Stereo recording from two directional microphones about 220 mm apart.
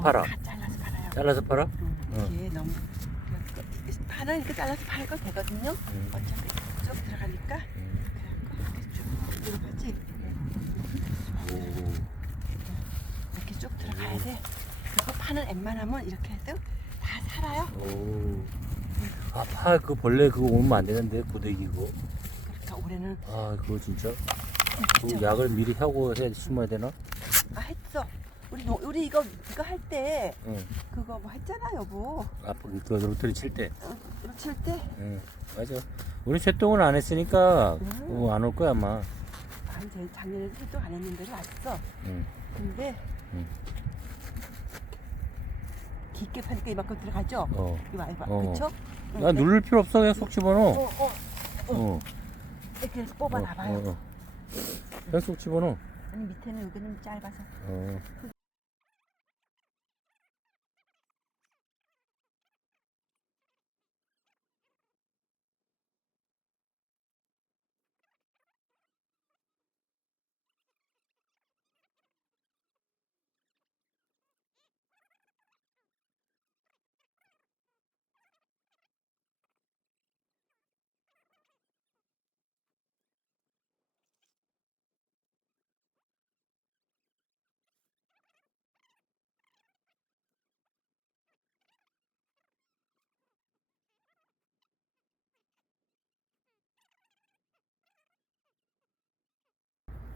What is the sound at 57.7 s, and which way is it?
Speech, 5° right (ahead or behind).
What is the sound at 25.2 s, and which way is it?
Speech, 15° right (ahead or behind).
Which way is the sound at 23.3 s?
15° right (ahead or behind).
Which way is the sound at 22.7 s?
5° right (ahead or behind).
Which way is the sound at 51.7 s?
20° right (ahead or behind).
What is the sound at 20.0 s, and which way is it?
Speech, 15° right (ahead or behind).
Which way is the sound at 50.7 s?
40° right (ahead or behind).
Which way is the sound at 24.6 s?
30° right (ahead or behind).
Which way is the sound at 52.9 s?
Centre (ahead or behind).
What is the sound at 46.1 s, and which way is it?
Speech, 10° right (ahead or behind).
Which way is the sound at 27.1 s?
Centre (ahead or behind).